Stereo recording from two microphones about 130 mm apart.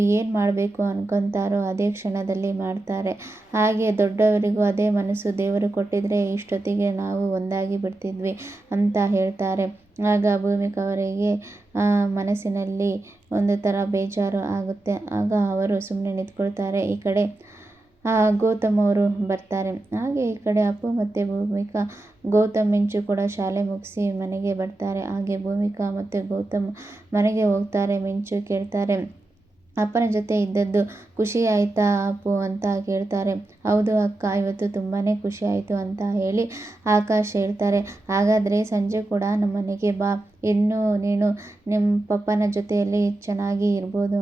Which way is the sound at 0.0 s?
20° right (ahead or behind).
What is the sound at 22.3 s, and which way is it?
A woman's voice, 20° right (ahead or behind).